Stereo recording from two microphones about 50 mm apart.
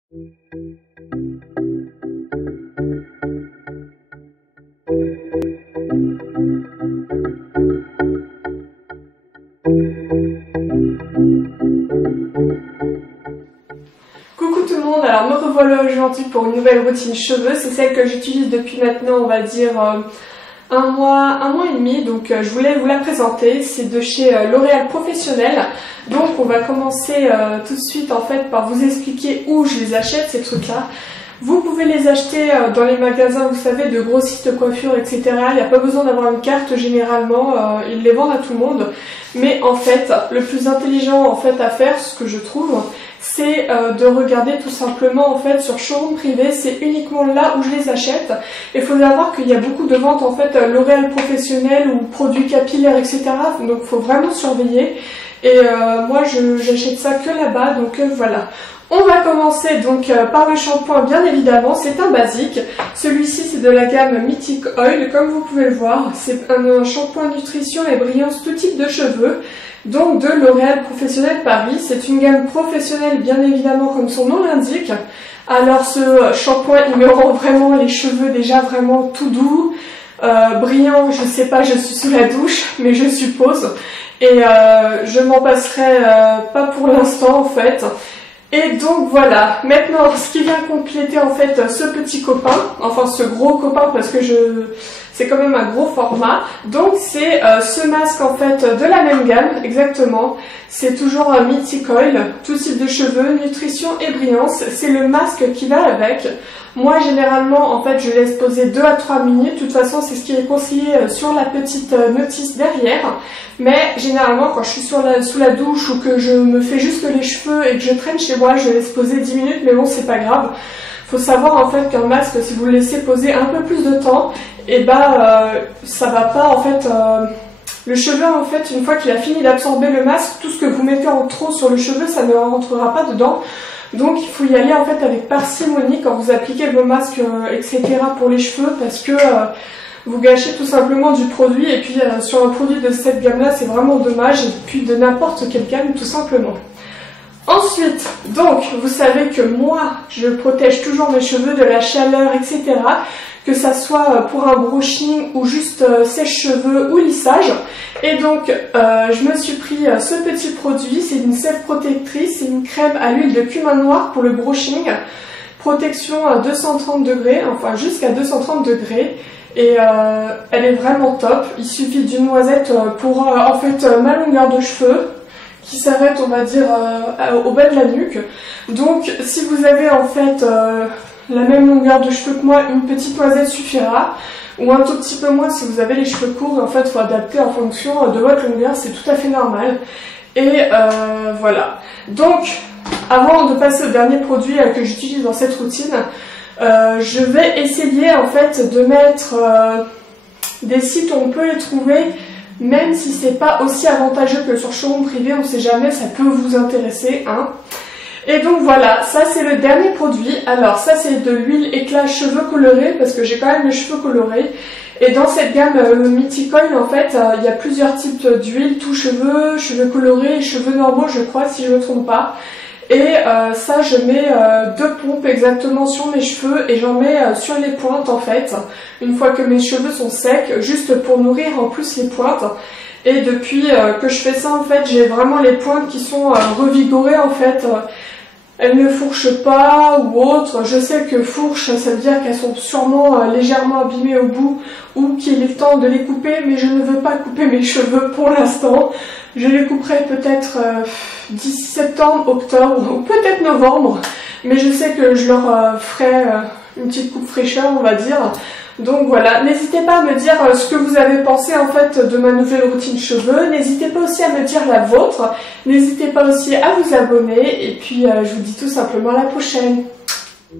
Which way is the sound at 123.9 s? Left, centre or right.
Left.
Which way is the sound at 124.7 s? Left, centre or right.
Centre.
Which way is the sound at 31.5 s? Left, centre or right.
Centre.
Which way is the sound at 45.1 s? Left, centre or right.
Centre.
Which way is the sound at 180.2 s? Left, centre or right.
Centre.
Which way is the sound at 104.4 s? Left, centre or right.
Centre.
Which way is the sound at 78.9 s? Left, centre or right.
Centre.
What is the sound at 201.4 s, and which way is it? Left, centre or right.
A woman's voice, centre.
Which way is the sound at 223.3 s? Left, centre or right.
Centre.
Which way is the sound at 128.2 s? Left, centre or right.
Centre.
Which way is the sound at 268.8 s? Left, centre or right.
Centre.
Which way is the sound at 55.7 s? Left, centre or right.
Centre.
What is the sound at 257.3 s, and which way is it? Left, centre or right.
A woman's voice, centre.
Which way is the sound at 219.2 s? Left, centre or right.
Centre.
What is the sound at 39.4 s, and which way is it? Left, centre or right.
Speech, left.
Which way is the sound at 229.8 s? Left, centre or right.
Centre.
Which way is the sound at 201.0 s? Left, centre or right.
Centre.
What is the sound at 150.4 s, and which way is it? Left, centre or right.
A woman's voice, centre.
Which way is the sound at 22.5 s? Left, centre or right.
Centre.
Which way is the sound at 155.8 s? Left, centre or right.
Centre.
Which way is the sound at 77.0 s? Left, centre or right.
Centre.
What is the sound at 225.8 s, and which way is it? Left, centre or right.
Speech, centre.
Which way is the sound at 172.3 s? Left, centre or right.
Centre.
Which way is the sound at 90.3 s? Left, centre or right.
Centre.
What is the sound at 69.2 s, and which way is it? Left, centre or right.
A woman's voice, centre.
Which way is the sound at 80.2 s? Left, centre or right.
Centre.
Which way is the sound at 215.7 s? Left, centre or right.
Centre.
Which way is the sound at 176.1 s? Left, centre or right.
Centre.